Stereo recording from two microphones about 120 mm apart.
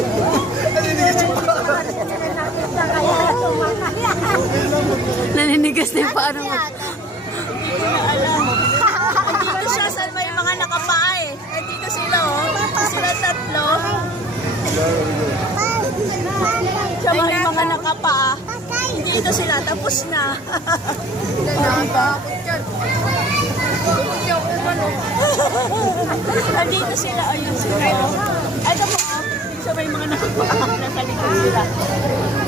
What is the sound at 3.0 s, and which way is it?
Chatter, 15° left (ahead or behind).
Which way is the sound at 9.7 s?
35° left (ahead or behind).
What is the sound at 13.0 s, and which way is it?
Vehicle, 30° left (ahead or behind).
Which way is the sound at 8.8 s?
20° right (ahead or behind).